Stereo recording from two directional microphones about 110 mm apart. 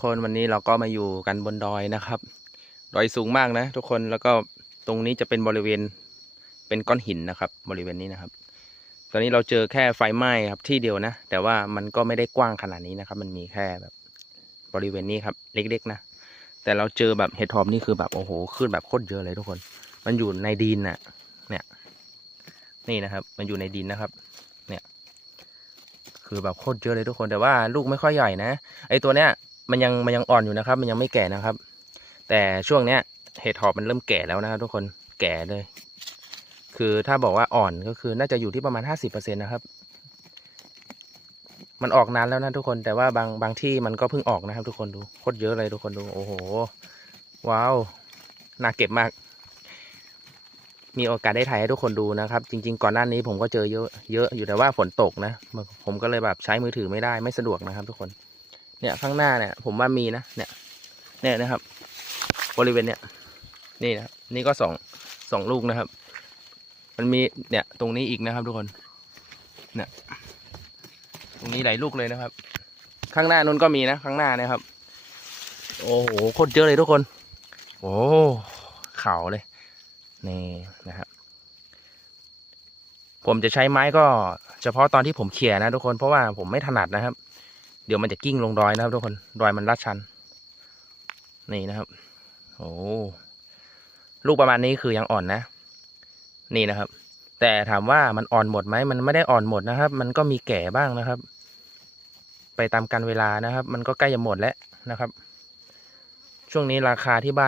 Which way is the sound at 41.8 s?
25° right (ahead or behind).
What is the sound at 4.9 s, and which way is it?
Speech, 15° right (ahead or behind).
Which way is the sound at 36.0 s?
40° right (ahead or behind).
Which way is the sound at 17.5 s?
50° right (ahead or behind).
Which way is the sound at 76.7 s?
15° right (ahead or behind).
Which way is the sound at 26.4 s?
20° right (ahead or behind).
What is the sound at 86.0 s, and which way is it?
Speech, 20° right (ahead or behind).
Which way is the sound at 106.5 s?
20° right (ahead or behind).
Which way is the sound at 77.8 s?
5° left (ahead or behind).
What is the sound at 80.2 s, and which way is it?
Speech, 20° right (ahead or behind).